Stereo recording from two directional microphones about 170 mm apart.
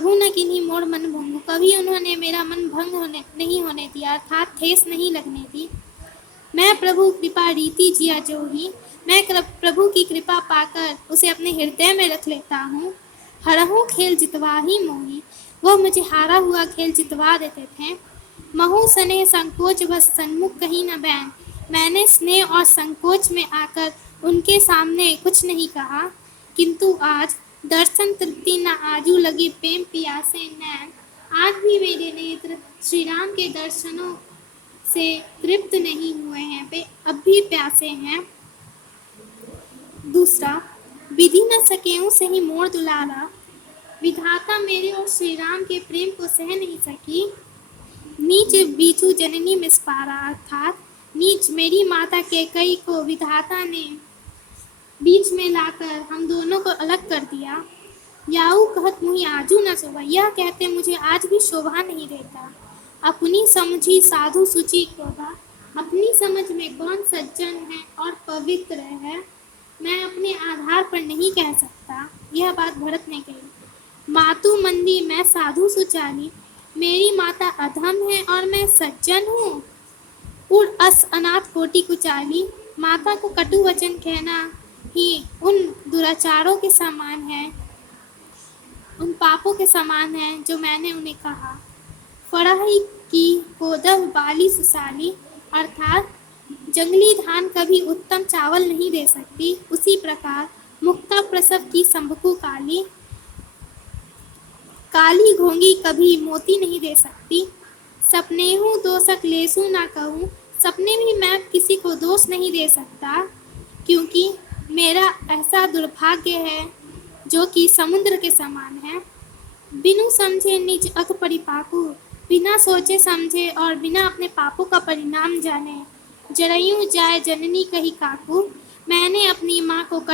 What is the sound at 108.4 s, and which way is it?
A woman's voice, 45° left (ahead or behind).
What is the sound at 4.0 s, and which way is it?
A woman's voice, 45° left (ahead or behind).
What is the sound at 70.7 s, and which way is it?
A child's voice, 45° left (ahead or behind).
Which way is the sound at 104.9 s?
40° left (ahead or behind).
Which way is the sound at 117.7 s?
45° left (ahead or behind).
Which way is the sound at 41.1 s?
50° left (ahead or behind).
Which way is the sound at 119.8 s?
50° left (ahead or behind).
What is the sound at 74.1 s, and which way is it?
A child's voice, 45° left (ahead or behind).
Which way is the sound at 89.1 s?
35° left (ahead or behind).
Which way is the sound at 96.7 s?
45° left (ahead or behind).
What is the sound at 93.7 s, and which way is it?
A woman's voice, 45° left (ahead or behind).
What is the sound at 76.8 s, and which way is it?
A child's voice, 50° left (ahead or behind).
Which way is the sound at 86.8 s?
45° left (ahead or behind).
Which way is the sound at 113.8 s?
45° left (ahead or behind).